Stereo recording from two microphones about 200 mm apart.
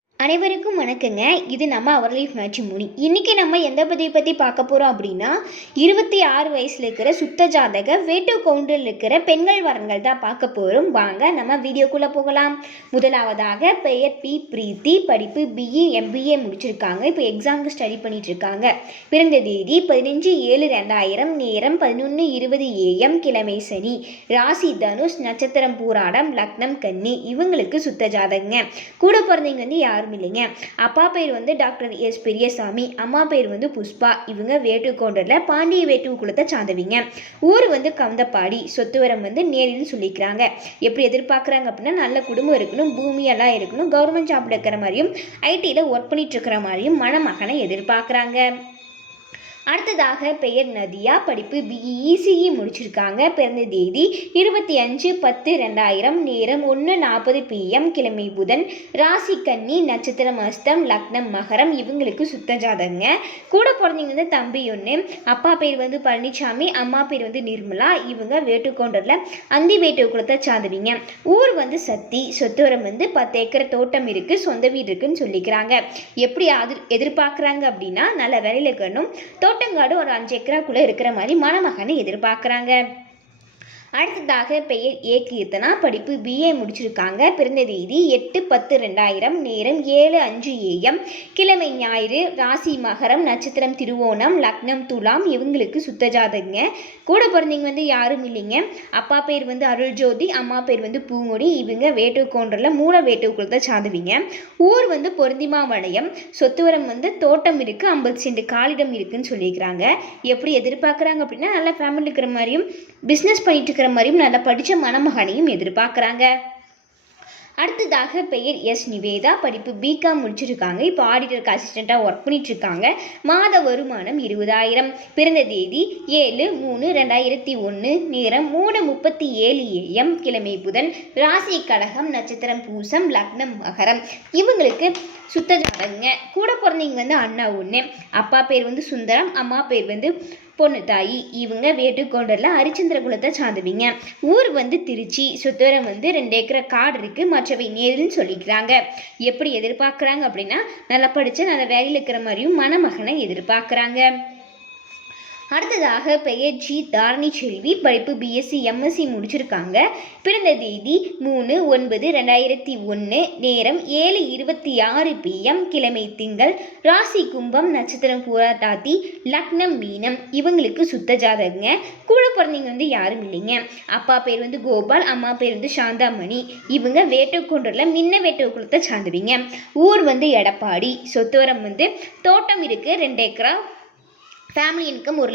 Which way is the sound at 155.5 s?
45° right (ahead or behind).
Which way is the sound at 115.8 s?
45° right (ahead or behind).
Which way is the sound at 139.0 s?
45° right (ahead or behind).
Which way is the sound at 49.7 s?
45° right (ahead or behind).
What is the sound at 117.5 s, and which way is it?
A woman's voice, 45° right (ahead or behind).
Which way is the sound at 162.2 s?
45° right (ahead or behind).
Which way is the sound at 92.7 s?
45° right (ahead or behind).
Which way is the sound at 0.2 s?
40° right (ahead or behind).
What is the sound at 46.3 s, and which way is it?
A woman's voice, 40° right (ahead or behind).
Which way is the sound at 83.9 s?
45° right (ahead or behind).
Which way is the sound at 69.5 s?
45° right (ahead or behind).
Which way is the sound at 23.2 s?
45° right (ahead or behind).